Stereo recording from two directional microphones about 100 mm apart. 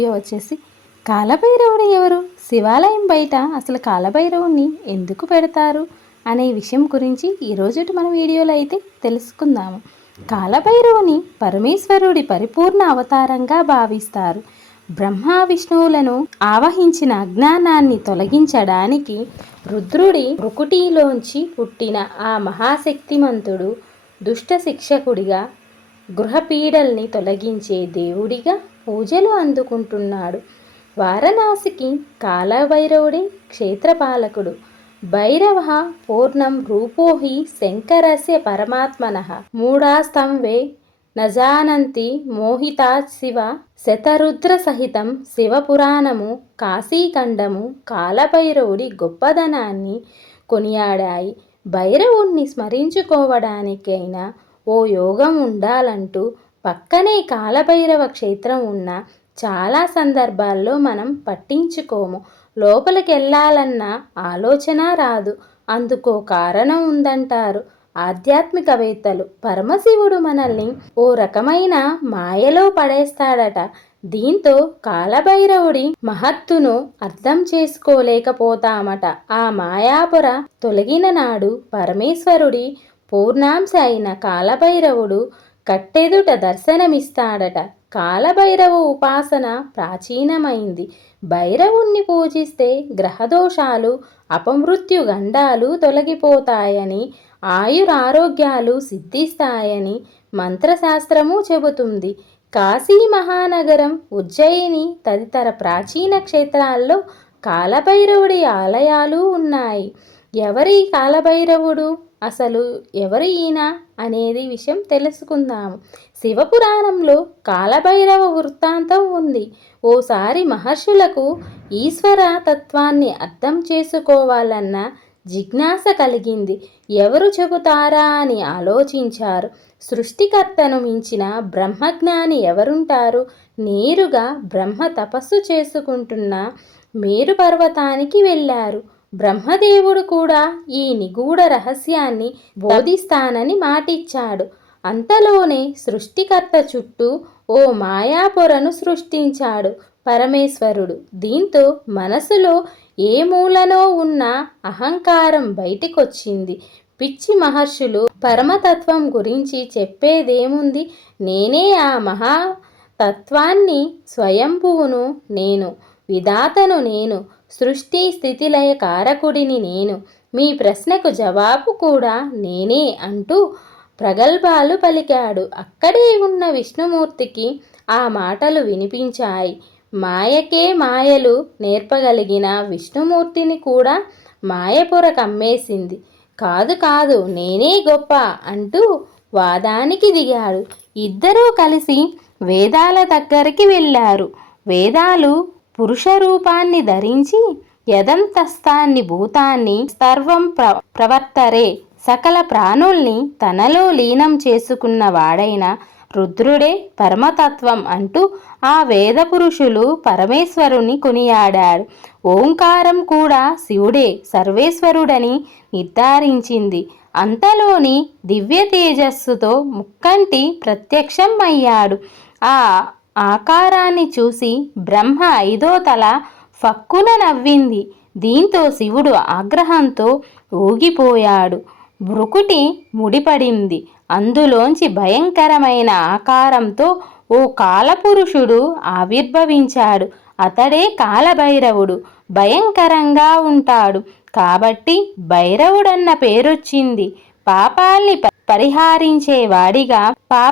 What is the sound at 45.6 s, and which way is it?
Speech, 45° left (ahead or behind).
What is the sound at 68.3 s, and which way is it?
Speech, 40° left (ahead or behind).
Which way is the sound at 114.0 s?
40° left (ahead or behind).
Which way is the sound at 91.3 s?
40° left (ahead or behind).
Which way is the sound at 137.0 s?
40° left (ahead or behind).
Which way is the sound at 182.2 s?
45° left (ahead or behind).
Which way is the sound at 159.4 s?
45° left (ahead or behind).